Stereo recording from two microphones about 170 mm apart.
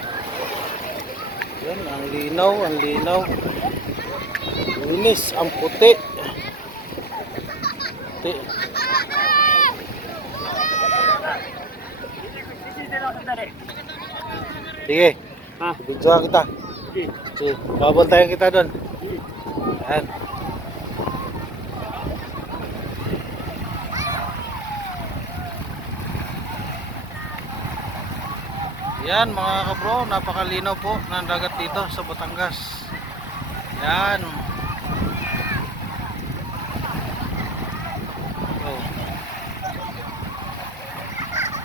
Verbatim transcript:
Yan, ang linaw, ang linaw. Linis, ang puti. Puti. Sige. Ha? Bidyoan kita. Sige. Babantayan kita doon. Yan. Yan mga kabro, napakalinaw po ng dagat dito sa Batangas. Yan.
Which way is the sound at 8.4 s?
70° left (ahead or behind).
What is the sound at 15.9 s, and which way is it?
Speech, 20° left (ahead or behind).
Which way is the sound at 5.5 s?
70° left (ahead or behind).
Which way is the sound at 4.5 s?
85° left.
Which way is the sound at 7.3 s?
65° left (ahead or behind).